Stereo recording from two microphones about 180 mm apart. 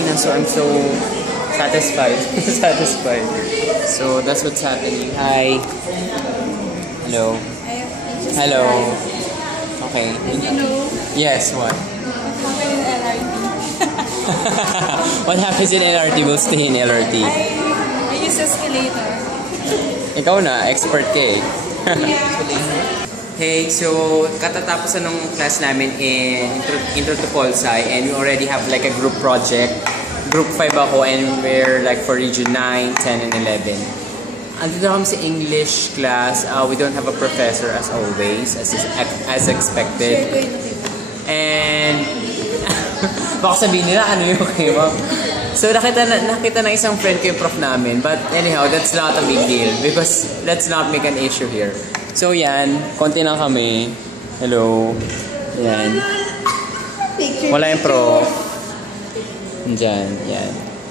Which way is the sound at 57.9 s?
20° left (ahead or behind).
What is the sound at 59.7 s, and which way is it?
Speech, 30° left (ahead or behind).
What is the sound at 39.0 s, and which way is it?
Speech, 10° right (ahead or behind).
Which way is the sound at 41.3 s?
10° right (ahead or behind).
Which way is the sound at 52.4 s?
15° right (ahead or behind).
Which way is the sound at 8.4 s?
30° right (ahead or behind).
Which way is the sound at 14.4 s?
35° right (ahead or behind).